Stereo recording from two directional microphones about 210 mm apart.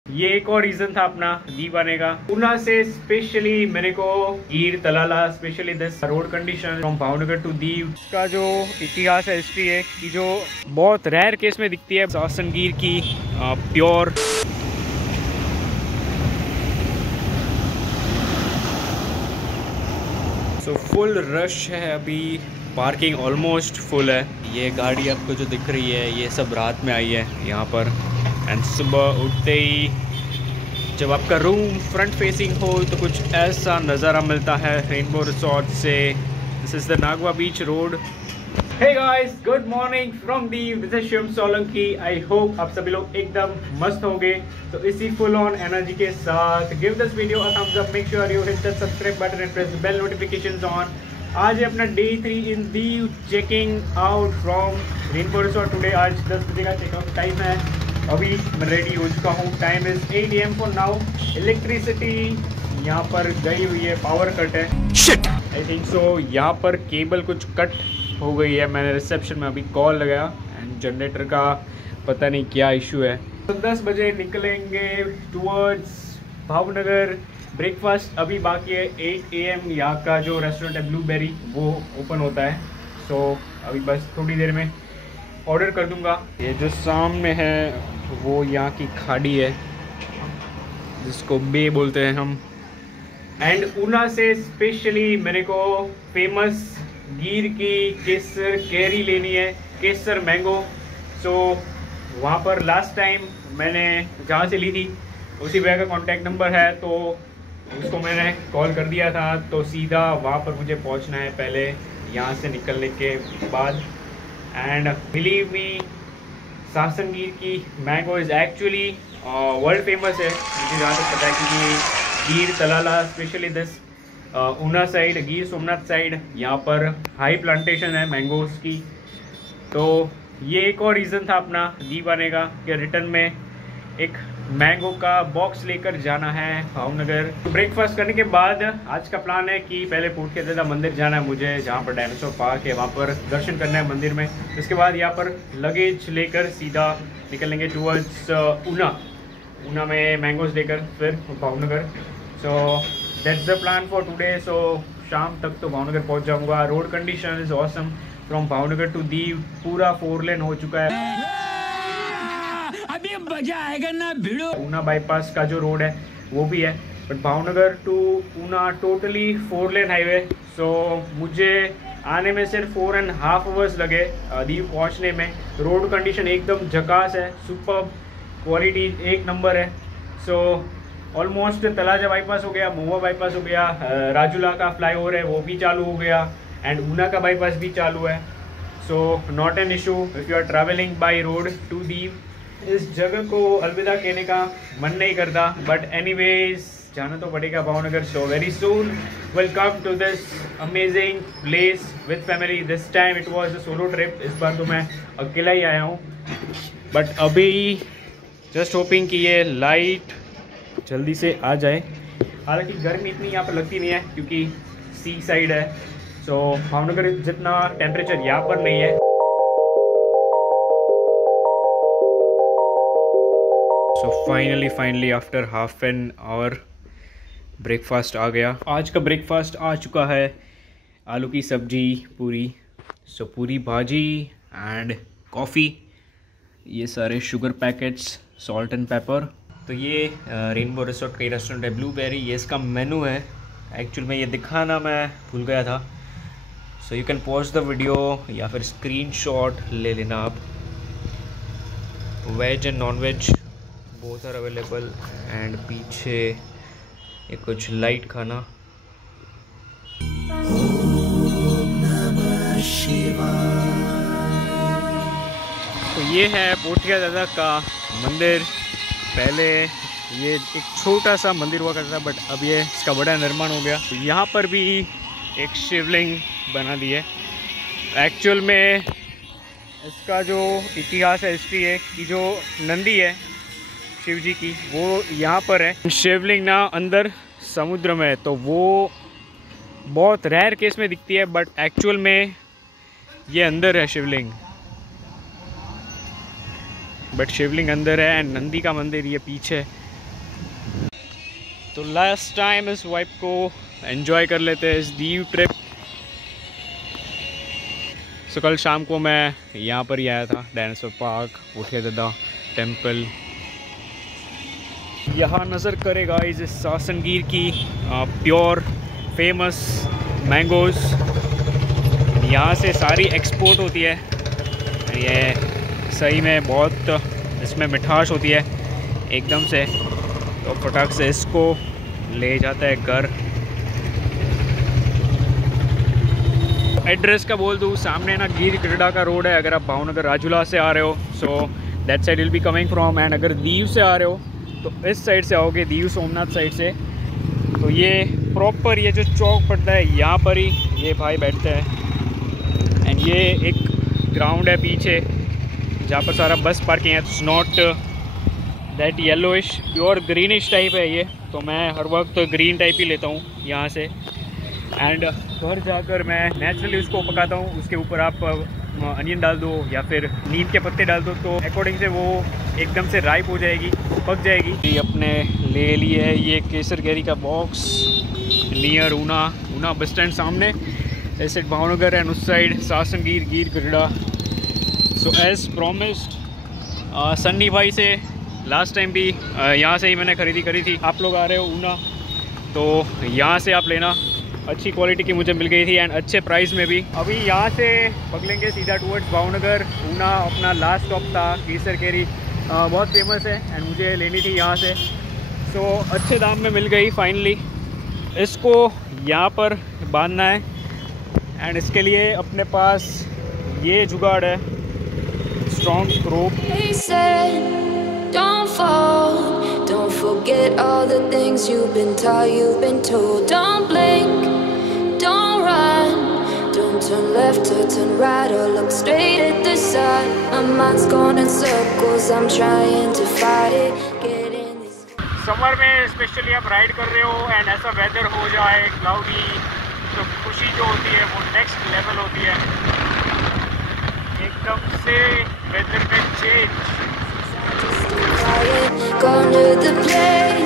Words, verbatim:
ये एक और रीजन था अपना दीप आने का। पूना से स्पेशली मेरे को Gir Talala, specially this road condition from Bhavnagar to दीप का जो इतिहास है, हिस्ट्री है कि जो बहुत रेयर केस में दिखती है सासन गिर की प्योर। सो फुल रश है अभी, पार्किंग ऑलमोस्ट फुल है। ये गाड़ी आपको जो दिख रही है ये सब रात में आई है यहाँ पर। एंड सुबह उठते ही जब आपका रूम फ्रंट फेसिंग हो तो कुछ ऐसा नज़ारा मिलता है रेनबो रिसोर्ट से। This is the Nagwa beach road. Hey guys, good morning from Deep. This is Shivam Solanki. I hope आप सभी लोग एकदम मस्त होंगे। तो इसी फुल ऑन एनर्जी के साथ give this video a thumbs up, make sure you hit the subscribe button and press the bell notifications on. आज है अपना day three in Deep, checking out from rainbow resort today. आज दस बजे का checkout time है। अभी मैं रेडी हो चुका हूँ। Time is eight A M for now. Electricity यहाँ पर गई हुई है, पावर कट है आई थिंक सो। यहाँ पर केबल कुछ कट हो गई है। मैंने रिसेप्शन में अभी कॉल लगाया एंड जनरेटर का पता नहीं क्या इशू है। तो दस बजे निकलेंगे टुवर्ड्स भावनगर। ब्रेकफास्ट अभी बाकी है। एट ए एम यहाँ का जो रेस्टोरेंट है ब्लूबेरी वो ओपन होता है। सो so, अभी बस थोड़ी देर में ऑर्डर कर दूंगा। ये जो सामने है वो यहाँ की खाड़ी है जिसको बे बोलते हैं हम। एंड ऊना से स्पेशली मेरे को फेमस गिर की केसर कैरी लेनी है, केसर मैंगो। सो so, वहाँ पर लास्ट टाइम मैंने जहाँ से ली थी उसी भैया का कॉन्टैक्ट नंबर है, तो उसको मैंने कॉल कर दिया था। तो सीधा वहाँ पर मुझे पहुँचना है पहले यहाँ से निकलने के बाद। And believe me, Sasan Gir की mango is actually world famous है। मुझे जहाँ तक पता है कि गिर Talala, specially this Una side, Gir Somnath side, यहाँ पर हाई प्लांटेशन है मैंगोज़ की। तो ये एक और रीज़न था अपना दीप आने का कि रिटर्न में एक मैंगो का बॉक्स लेकर जाना है भावनगर। तो ब्रेकफास्ट करने के बाद आज का प्लान है कि पहले पूट के दादा मंदिर जाना है मुझे, जहाँ पर डायनासोर पार्क है, वहाँ पर दर्शन करना है मंदिर में। उसके बाद यहाँ पर लगेज लेकर सीधा निकलेंगे टूवर्ड्स ऊना। ऊना में मैंगोज लेकर फिर Bhavnagar. So that's the plan for today. सो शाम तक तो भावनगर पहुँच जाऊँगा। Road condition is awesome from Bhavnagar to दीप। पूरा फोर लेन हो चुका है। अभी मजा आएगा ना भिड़ो। ऊना बाईपास का जो रोड है वो भी है, but Bhavnagar to Una totally four lane highway. सो मुझे आने में सिर्फ फोर एंड हाफ आवर्स लगे दीप पहुंचने में। रोड कंडीशन एकदम झकास है, सुपर क्वालिटी एक नंबर है। सो ऑलमोस्ट तलाजा बाईपास हो गया, महुआ बाईपास हो गया, राजूला का फ्लाईओवर है वो भी चालू हो गया, एंड ऊना का बाईपास भी चालू है। So not an issue if you are travelling by road to दीप। इस जगह को अलविदा कहने का मन नहीं करता, बट एनीवेज जाना तो पड़ेगा Bhavnagar. So very soon will come to this amazing place with family. This time it was a solo trip. इस बार तो मैं अकेला ही आया हूँ, बट अभी जस्ट होपिंग कि ये लाइट जल्दी से आ जाए। हालांकि गर्मी इतनी यहाँ पर लगती नहीं है क्योंकि सी साइड है। सो भावनगर जितना टेम्परेचर यहाँ पर नहीं है। So finally finally after half an hour breakfast आ गया। आज का ब्रेकफास्ट आ चुका है। आलू की सब्जी, पूरी, सो पूरी भाजी एंड कॉफ़ी। ये सारे sugar packets, salt and paper. तो ये रेनबो रिसोर्ट का रेस्टोरेंट है ब्लूबेरी, ये इसका मेनू है। एक्चुअल में ये दिखाना मैं भूल गया था, so you can pause the video या फिर स्क्रीनशॉट ले लेना आप। Veg and non veg both are available. And पीछे ये कुछ लाइट खाना। तो ये है पोठिया दादा का मंदिर। पहले ये एक छोटा सा मंदिर हुआ करता था, बट अब ये इसका बड़ा निर्माण हो गया। तो यहाँ पर भी एक शिवलिंग बना दी है। एक्चुअल में इसका जो इतिहास है, हिस्ट्री है कि जो नंदी है शिव जी की, वो यहाँ पर है। शिवलिंग ना अंदर समुद्र में है, तो वो बहुत रेयर केस में दिखती है, बट एक्चुअल में ये अंदर है शिवलिंग। बट शिवलिंग अंदर है एंड नंदी का मंदिर ये पीछे। तो लास्ट टाइम इस वाइब को एंजॉय कर लेते हैं, इस दीव ट्रिप। सो कल शाम को मैं यहाँ पर ही आया था, डायनासोर पार्क, पोठिया दादा टेम्पल। यहाँ नज़र करेगा इस सासनगीर की प्योर फेमस मैंगोज़। यहाँ से सारी एक्सपोर्ट होती है। ये सही में बहुत इसमें मिठास होती है एकदम से, तो फटाक से इसको ले जाता है घर। एड्रेस का बोल दूँ, सामने ना गिर क्रीडा का रोड है। अगर आप भावनगर राजूला से आ रहे हो, so that side will be coming from. And अगर दीव से आ रहे हो तो इस साइड से आओगे, दीव सोमनाथ साइड से। तो ये प्रॉपर ये जो चौक पड़ता है, यहाँ पर ही ये भाई बैठते हैं। एंड ये एक ग्राउंड है पीछे जहाँ पर सारा बस पार्किंग है। It's not that yellowish, pure greenish type है ये। तो मैं हर वक्त तो ग्रीन टाइप ही लेता हूँ यहाँ से। एंड घर जाकर मैं नेचुरली उसको पकाता हूँ। उसके ऊपर आप अनियन डाल दो या फिर नीम के पत्ते डाल दो, तो अकॉर्डिंग से वो एकदम से राइप हो जाएगी, पक जाएगी। ये अपने ले लिए है ये केसर कैरी का box near Una Una bus stand सामने। इस साइड भावनगर एंड उस साइड सासनगीर गिर गढ़ड़ा। सो एज प्रॉमिस्ड सन्नी भाई से लास्ट टाइम भी uh, यहाँ से ही मैंने ख़रीदी करी थी। आप लोग आ रहे हो ऊना तो यहाँ से आप लेना, अच्छी क्वालिटी की मुझे मिल गई थी एंड अच्छे प्राइस में भी। अभी यहाँ से पकड़ेंगे सीधा टूवर्ड्स भावनगर। ऊना अपना लास्ट स्टॉप था। केसर कैरी uh, बहुत फेमस है एंड मुझे लेनी थी यहाँ से। सो so, अच्छे दाम में मिल गई फाइनली। इसको यहाँ पर बांधना है एंड इसके लिए अपने पास ये जुगाड़ है, strong rope. Don't fall, don't forget all the things you've been taught, you've been told. Don't blink, don't run, don't turn left or turn right or look straight at the sun. My mind's going in circles, I'm trying to fight it. Get in this. Summer में specially आप ride कर रहे हो and ऐसा weather हो जाए cloudy, तो खुशी जो होती है वो नेक्स्ट लेवल होती है। एकदम से वेदर में change. Gone to the place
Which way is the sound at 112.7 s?
5° left (ahead or behind).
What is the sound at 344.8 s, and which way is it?
Speech, 10° right (ahead or behind).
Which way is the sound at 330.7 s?
10° left (ahead or behind).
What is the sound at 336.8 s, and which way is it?
Speech, centre (ahead or behind).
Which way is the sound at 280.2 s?
55° right (ahead or behind).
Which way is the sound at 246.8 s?
5° left (ahead or behind).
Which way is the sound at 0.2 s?
5° left (ahead or behind).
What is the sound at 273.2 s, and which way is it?
Speech, 5° right (ahead or behind).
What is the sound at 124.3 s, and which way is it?
Speech, 10° left (ahead or behind).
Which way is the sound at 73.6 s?
10° left (ahead or behind).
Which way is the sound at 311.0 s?
15° right (ahead or behind).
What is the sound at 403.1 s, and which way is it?
Speech, 15° left (ahead or behind).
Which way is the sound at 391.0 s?
30° left (ahead or behind).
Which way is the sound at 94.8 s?
5° left (ahead or behind).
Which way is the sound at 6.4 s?
5° left (ahead or behind).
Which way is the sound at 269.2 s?
15° left (ahead or behind).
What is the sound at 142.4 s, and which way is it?
A man's voice, 5° left (ahead or behind).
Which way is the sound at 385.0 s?
30° left (ahead or behind).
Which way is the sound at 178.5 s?
10° left (ahead or behind).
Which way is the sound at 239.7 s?
10° left (ahead or behind).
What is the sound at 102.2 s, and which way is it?
A man's voice, 10° left (ahead or behind).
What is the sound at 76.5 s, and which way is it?
Speech, 10° left (ahead or behind).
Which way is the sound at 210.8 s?
10° right (ahead or behind).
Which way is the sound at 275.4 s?
5° left (ahead or behind).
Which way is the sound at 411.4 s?
10° left (ahead or behind).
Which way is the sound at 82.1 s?
5° left (ahead or behind).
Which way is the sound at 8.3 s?
55° right (ahead or behind).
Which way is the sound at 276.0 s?
10° right (ahead or behind).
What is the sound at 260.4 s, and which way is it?
Music, centre (ahead or behind).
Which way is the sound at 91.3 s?
5° left (ahead or behind).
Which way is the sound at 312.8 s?
5° right (ahead or behind).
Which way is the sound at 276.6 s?
10° left (ahead or behind).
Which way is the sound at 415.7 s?
5° right (ahead or behind).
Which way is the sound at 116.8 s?
Centre (ahead or behind).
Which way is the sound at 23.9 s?
5° left (ahead or behind).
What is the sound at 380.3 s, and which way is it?
Speech, 20° left (ahead or behind).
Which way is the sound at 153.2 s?
15° left (ahead or behind).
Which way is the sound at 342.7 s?
15° right (ahead or behind).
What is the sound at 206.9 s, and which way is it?
Speech, centre (ahead or behind).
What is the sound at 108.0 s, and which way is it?
Speech, centre (ahead or behind).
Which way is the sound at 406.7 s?
5° right (ahead or behind).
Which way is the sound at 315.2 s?
15° right (ahead or behind).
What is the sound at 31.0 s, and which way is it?
Speech, 5° right (ahead or behind).